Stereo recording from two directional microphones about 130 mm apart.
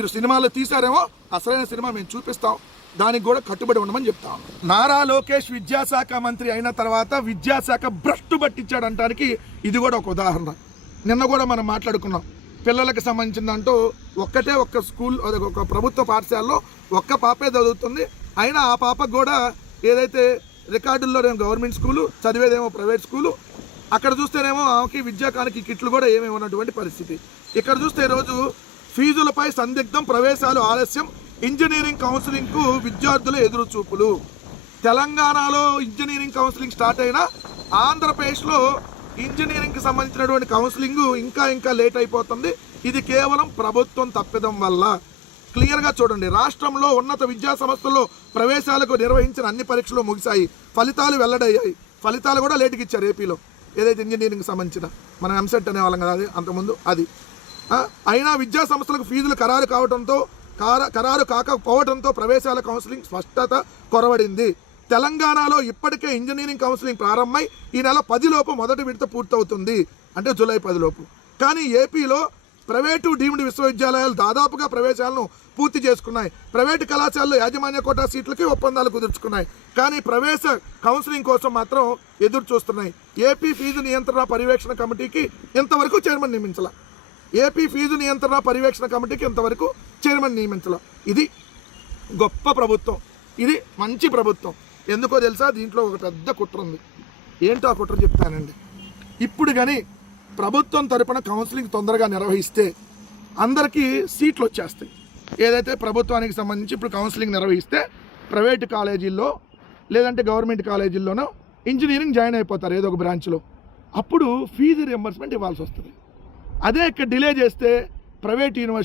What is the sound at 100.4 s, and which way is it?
A man's voice, 40° right (ahead or behind).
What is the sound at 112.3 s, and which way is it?
A man's voice, 10° left (ahead or behind).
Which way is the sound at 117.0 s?
Centre (ahead or behind).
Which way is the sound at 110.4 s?
5° left (ahead or behind).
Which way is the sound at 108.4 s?
5° right (ahead or behind).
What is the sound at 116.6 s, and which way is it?
Speech, 10° right (ahead or behind).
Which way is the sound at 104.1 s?
Centre (ahead or behind).